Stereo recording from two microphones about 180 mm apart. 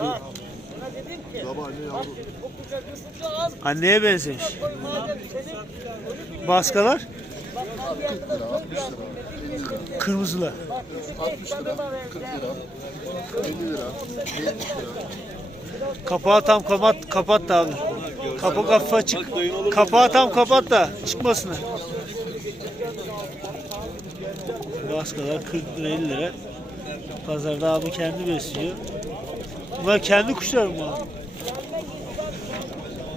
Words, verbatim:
Anneye benzemiş. Baskalar? Kırmızılar. altmış lira, kırk lira, elli lira, yetmiş lira. Kapağı tam kapat, kapat da abi. Kapak hafif açık. Kapağı tam kapat da çıkmasın. Baskalar kırk lira, elli lira. Pazarda abi kendi besliyor. Bunlar kendi kuşlar mı abi?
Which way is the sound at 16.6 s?
Centre (ahead or behind).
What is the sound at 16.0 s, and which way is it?
Speech, centre (ahead or behind).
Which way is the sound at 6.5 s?
15° left (ahead or behind).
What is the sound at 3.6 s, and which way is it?
A man's voice, 15° left (ahead or behind).